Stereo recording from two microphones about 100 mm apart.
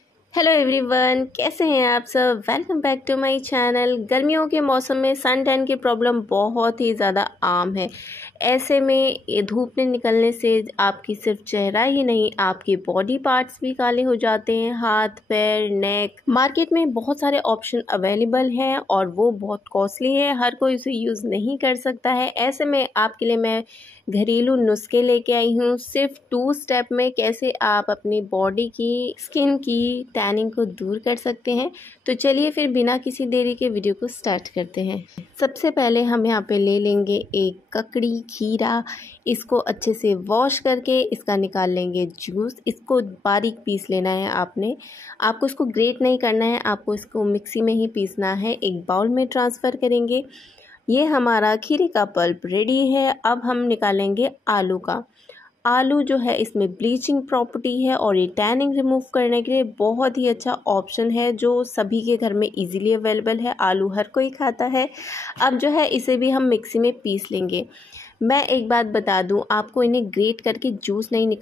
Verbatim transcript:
Hello everyone, कैसे हैं आप सब। Welcome back to my channel. गर्मियों के मौसम में सन टैन की प्रॉब्लम बहुत ही ज़्यादा आम है। ऐसे में धूप में निकलने से आपकी सिर्फ चेहरा ही नहीं, आपके बॉडी पार्ट्स भी काले हो जाते हैं, हाथ, पैर, नेक। मार्केट में बहुत सारे ऑप्शन अवेलेबल हैं और वो बहुत कॉस्टली है, हर कोई उसे यूज़ नहीं कर सकता है। ऐसे में आपके लिए मैं घरेलू नुस्खे लेके आई हूँ, सिर्फ टू स्टेप में कैसे आप अपनी बॉडी की स्किन की टैनिंग को दूर कर सकते हैं। तो चलिए फिर बिना किसी देरी के वीडियो को स्टार्ट करते हैं। सबसे पहले हम यहाँ पे ले लेंगे एक ककड़ी खीरा। इसको अच्छे से वॉश करके इसका निकाल लेंगे जूस। इसको बारीक पीस लेना है आपने। आपको इसको ग्रेट नहीं करना है, आपको इसको मिक्सी में ही पीसना है। एक बाउल में ट्रांसफ़र करेंगे। ये हमारा खीरे का पल्प रेडी है। अब हम निकालेंगे आलू का। आलू जो है इसमें ब्लीचिंग प्रॉपर्टी है और ये टैनिंग रिमूव करने के लिए बहुत ही अच्छा ऑप्शन है जो सभी के घर में इजीली अवेलेबल है। आलू हर कोई खाता है। अब जो है इसे भी हम मिक्सी में पीस लेंगे। मैं एक बात बता दूं, आपको इन्हें ग्रेट करके जूस नहीं निकाल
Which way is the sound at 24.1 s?
25° left (ahead or behind).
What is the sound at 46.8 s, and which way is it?
A woman's voice, 15° left (ahead or behind).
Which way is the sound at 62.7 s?
50° left (ahead or behind).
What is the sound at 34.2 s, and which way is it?
A woman's voice, 40° left (ahead or behind).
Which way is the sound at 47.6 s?
25° left (ahead or behind).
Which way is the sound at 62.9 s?
30° left (ahead or behind).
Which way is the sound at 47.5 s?
25° left (ahead or behind).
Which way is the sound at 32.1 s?
20° left (ahead or behind).